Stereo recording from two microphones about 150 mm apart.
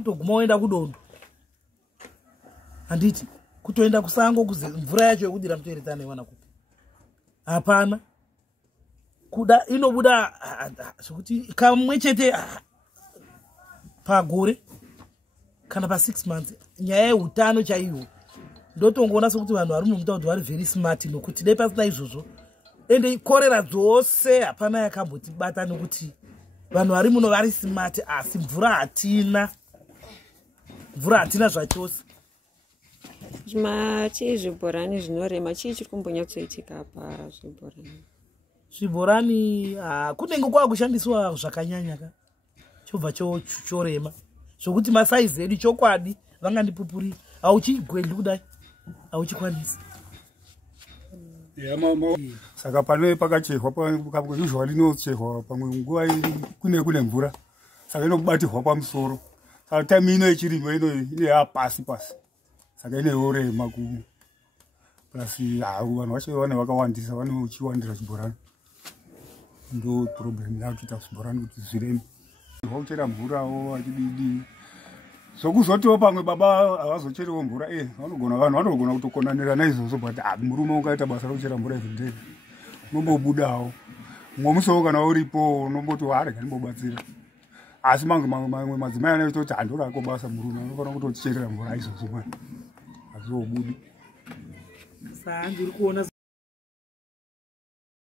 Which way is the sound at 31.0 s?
10° left (ahead or behind).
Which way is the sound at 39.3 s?
10° left (ahead or behind).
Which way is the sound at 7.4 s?
10° left (ahead or behind).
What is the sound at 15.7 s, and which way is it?
A man's voice, centre (ahead or behind).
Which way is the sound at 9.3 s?
10° left (ahead or behind).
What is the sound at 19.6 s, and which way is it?
Speech, 5° left (ahead or behind).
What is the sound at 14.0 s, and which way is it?
Speech, 5° left (ahead or behind).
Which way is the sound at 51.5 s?
90° right.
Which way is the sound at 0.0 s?
10° left (ahead or behind).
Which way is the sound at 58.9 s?
Centre (ahead or behind).